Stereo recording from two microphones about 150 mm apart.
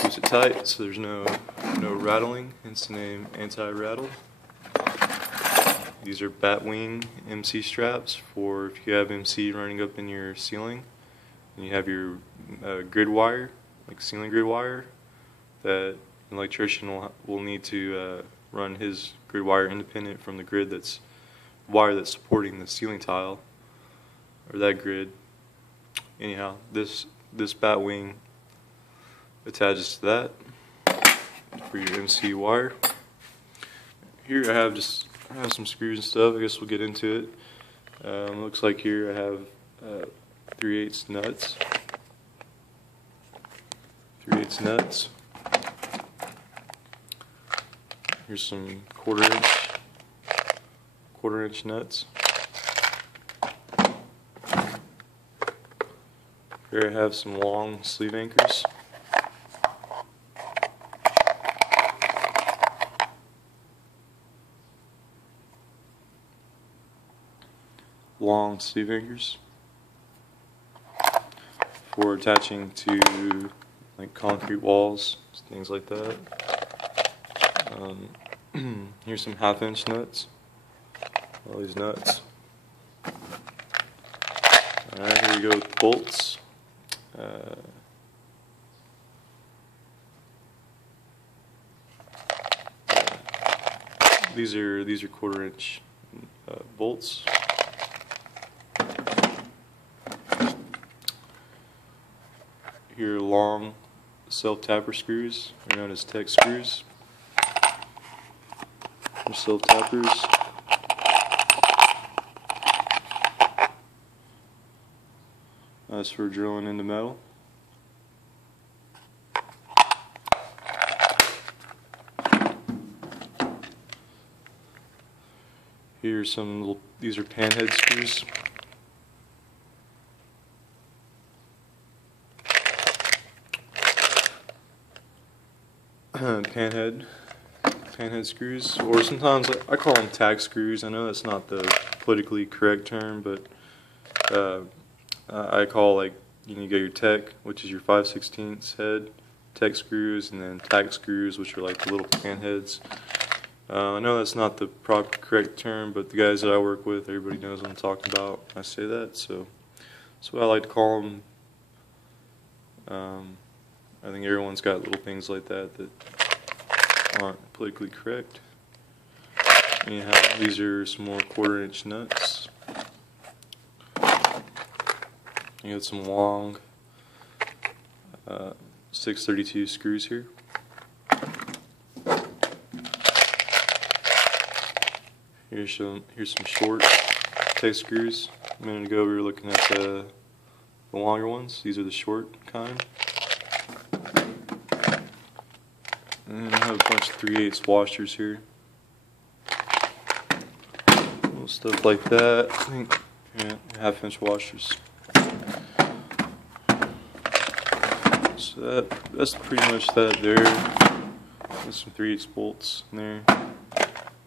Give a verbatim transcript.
Loose it tight so there's no no rattling, hence the name anti-rattle. These are Batwing M C straps for if you have M C running up in your ceiling and you have your uh, grid wire, like ceiling grid wire, that an electrician will, will need to uh, run his grid wire independent from the grid that's wire that's supporting the ceiling tile or that grid. Anyhow, this this Batwing attaches to that for your M C wire. Here I have just I have some screws and stuff. I guess we'll get into it. Um, looks like here I have uh, three eighths nuts. three eighths nuts. Here's some quarter inch, quarter inch nuts. Here I have some long sleeve anchors. Long sleeve anchors for attaching to like concrete walls, things like that. Um, here's some half inch nuts. All these nuts. Alright, here we go with bolts. Uh, these are these are quarter inch uh, bolts. Here are long self-tapper screws, they're known as tech screws. They're self-tappers. That's for drilling into metal. Here's some little, these are panhead screws. panhead panhead screws, or sometimes I call them tack screws. I know that's not the politically correct term, but uh, I call, like, you know, you get your tech, which is your five sixteenths head, tech screws, and then tack screws, which are like the little panheads. Uh, I know that's not the proper correct term, but the guys that I work with, everybody knows what I'm talking about when I say that, so that's what I like to call them. Um, I think everyone's got little things like that that aren't politically correct. Anyhow, these are some more quarter inch nuts. You got some long uh, six thirty-two screws here. Here's some here's some short tech screws. A minute ago we were looking at the, the longer ones. These are the short kind. And I have a bunch of three eighths washers here. Little stuff like that. I think, yeah, half inch washers. So that that's pretty much that there. There's some three eighths bolts in there.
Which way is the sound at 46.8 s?
10° left (ahead or behind).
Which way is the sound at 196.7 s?
5° right (ahead or behind).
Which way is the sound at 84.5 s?
30° left (ahead or behind).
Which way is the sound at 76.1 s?
20° left (ahead or behind).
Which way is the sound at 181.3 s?
5° left (ahead or behind).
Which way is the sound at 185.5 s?
5° left (ahead or behind).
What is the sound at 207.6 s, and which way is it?
Computer keyboard, 20° left (ahead or behind).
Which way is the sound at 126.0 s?
Centre (ahead or behind).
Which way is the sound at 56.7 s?
Centre (ahead or behind).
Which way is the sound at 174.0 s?
30° left (ahead or behind).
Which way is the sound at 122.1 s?
10° left (ahead or behind).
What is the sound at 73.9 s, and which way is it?
Speech, centre (ahead or behind).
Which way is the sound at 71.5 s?
5° left (ahead or behind).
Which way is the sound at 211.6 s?
5° right (ahead or behind).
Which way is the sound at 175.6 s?
Centre (ahead or behind).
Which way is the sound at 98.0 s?
35° right (ahead or behind).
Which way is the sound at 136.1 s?
5° left (ahead or behind).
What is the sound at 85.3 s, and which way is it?
Speech, 10° left (ahead or behind).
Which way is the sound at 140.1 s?
Centre (ahead or behind).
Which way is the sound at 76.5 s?
35° left (ahead or behind).